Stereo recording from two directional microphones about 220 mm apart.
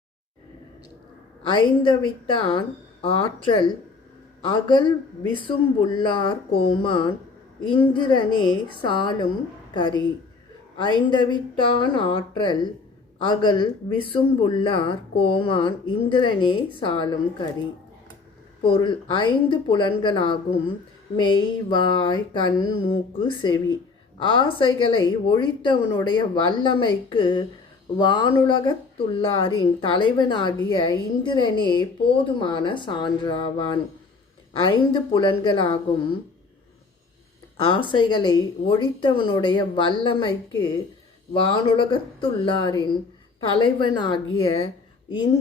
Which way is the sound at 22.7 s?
20° left (ahead or behind).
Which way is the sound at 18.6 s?
20° left (ahead or behind).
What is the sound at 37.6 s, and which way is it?
Speech, 25° left (ahead or behind).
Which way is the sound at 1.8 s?
20° left (ahead or behind).